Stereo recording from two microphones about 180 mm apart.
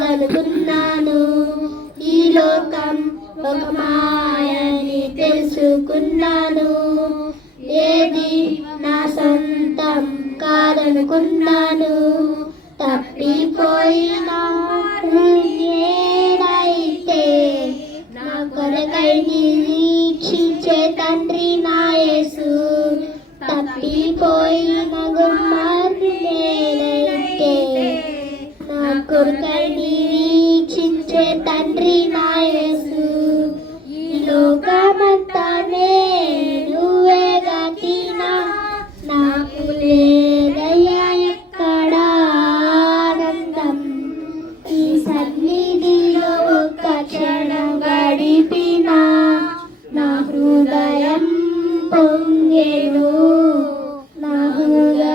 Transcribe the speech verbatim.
కలుగున్నాను. ఈ లోకం ఒక మాయని తెలుసుకున్నాను. ఏది నా సొంతం కాదనుకున్నాను. తప్పిపోయిన నేనైతే నా కొరకై నిరీక్షించే తండ్రి నా యేసు. తప్పిపోయిన గుమ్మారి నేనైతే నా కొరకై నిరీక్షించే తండ్రి నా యేసు. ఈ లోకమంతా నేను వేగతినా నాకు లేదయ్యా ఎక్కడ ఆనందం. ఈ సన్నిధిలో ఒక్క క్షణం గడిపినా నా హృదయం పొంగెను.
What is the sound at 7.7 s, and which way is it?
Child singing, 25° right (ahead or behind).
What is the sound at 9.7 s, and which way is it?
Carnatic music, 25° right (ahead or behind).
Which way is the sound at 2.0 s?
25° right (ahead or behind).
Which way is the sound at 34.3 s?
30° right (ahead or behind).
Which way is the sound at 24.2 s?
25° right (ahead or behind).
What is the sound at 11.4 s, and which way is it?
Mantra, 30° right (ahead or behind).